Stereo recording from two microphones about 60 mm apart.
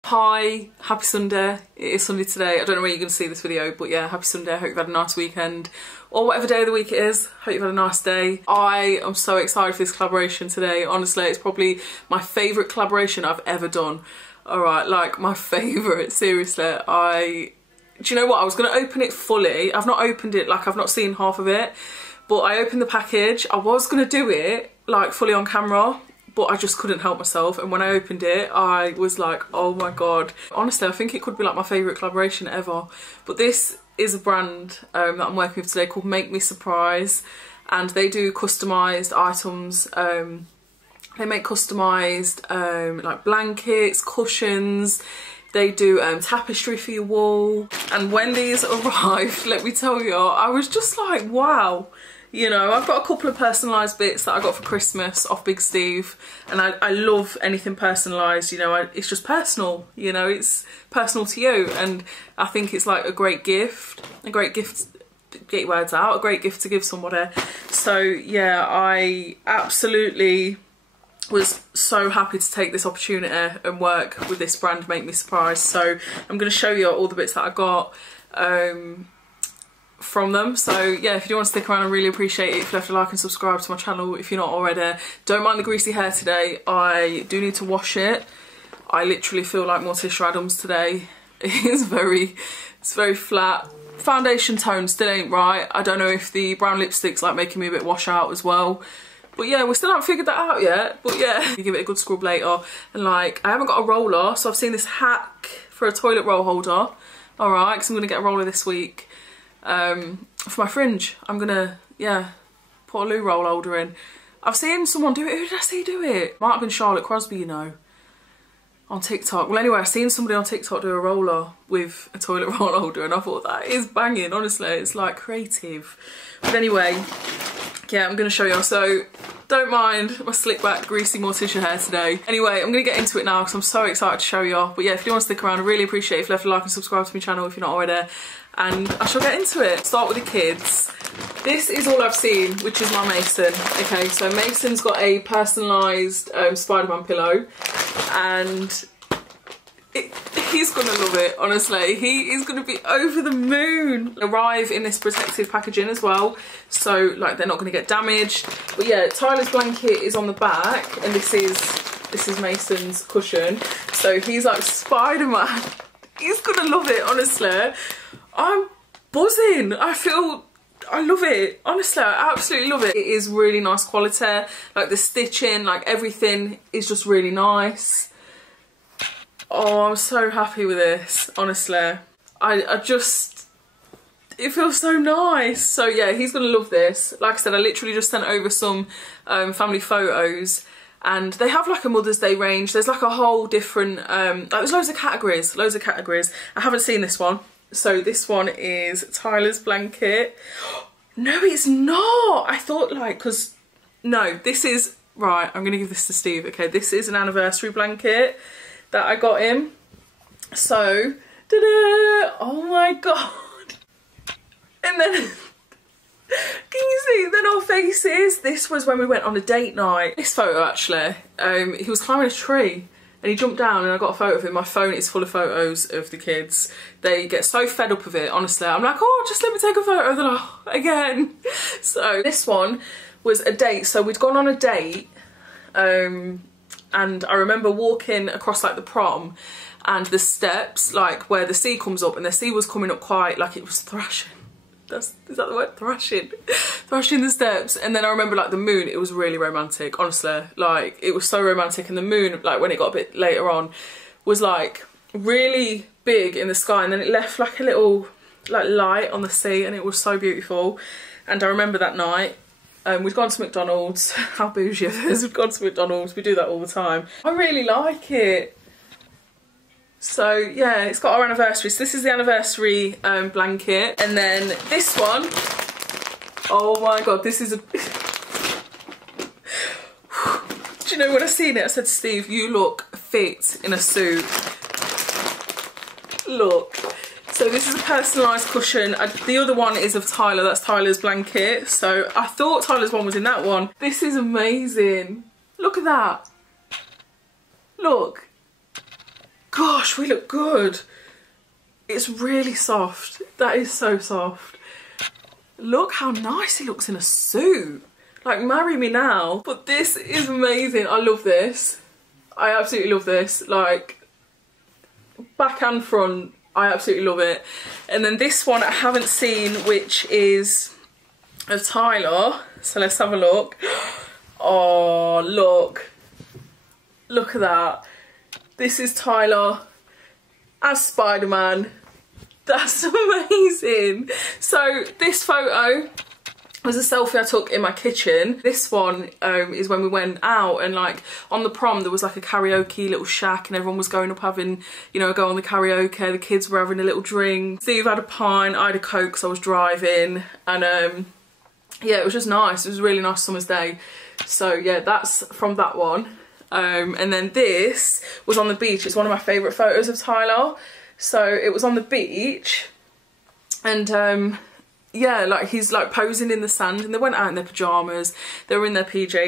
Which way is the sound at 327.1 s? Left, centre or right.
Right.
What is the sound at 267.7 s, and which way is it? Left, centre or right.
Speech, centre.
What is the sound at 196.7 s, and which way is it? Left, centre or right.
Speech, centre.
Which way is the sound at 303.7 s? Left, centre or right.
Centre.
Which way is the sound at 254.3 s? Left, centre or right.
Right.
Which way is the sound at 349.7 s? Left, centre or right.
Centre.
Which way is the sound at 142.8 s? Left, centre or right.
Left.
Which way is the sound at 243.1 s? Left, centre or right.
Centre.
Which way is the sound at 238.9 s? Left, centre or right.
Centre.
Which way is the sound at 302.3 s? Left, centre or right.
Centre.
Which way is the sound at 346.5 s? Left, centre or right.
Centre.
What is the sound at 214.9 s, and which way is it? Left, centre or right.
Humming, right.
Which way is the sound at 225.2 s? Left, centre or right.
Centre.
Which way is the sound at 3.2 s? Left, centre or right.
Right.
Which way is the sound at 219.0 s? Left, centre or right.
Centre.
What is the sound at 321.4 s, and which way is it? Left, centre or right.
Speech, centre.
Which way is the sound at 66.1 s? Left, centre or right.
Centre.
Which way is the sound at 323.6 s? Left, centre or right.
Centre.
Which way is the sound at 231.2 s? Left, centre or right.
Centre.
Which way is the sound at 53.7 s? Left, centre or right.
Centre.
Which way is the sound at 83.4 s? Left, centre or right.
Centre.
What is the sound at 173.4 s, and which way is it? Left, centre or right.
Speech, centre.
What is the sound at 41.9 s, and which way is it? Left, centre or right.
Speech, centre.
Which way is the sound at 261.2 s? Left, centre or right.
Centre.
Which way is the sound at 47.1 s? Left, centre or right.
Centre.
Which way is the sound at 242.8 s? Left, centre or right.
Centre.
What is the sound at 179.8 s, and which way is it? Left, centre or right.
Speech, centre.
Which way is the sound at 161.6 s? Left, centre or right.
Centre.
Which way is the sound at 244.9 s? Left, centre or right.
Centre.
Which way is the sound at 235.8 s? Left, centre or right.
Centre.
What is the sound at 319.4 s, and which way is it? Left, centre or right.
Speech, centre.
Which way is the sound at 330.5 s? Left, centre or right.
Centre.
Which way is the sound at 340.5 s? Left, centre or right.
Centre.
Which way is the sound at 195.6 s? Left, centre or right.
Centre.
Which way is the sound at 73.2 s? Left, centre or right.
Centre.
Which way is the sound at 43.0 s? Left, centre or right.
Centre.